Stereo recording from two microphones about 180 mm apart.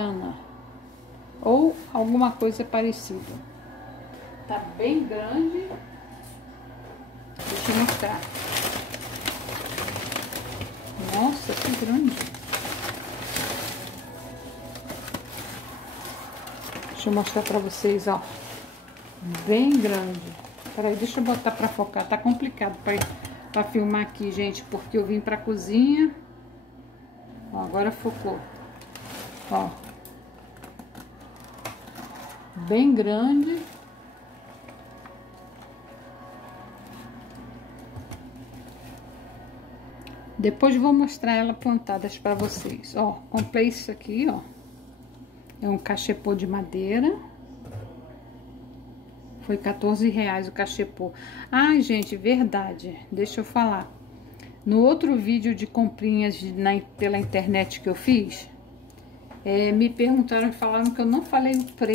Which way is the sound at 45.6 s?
60° left (ahead or behind).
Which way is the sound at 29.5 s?
15° left (ahead or behind).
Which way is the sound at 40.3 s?
45° left (ahead or behind).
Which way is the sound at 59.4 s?
65° left (ahead or behind).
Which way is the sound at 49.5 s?
55° left (ahead or behind).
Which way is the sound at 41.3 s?
60° left (ahead or behind).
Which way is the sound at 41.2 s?
65° left (ahead or behind).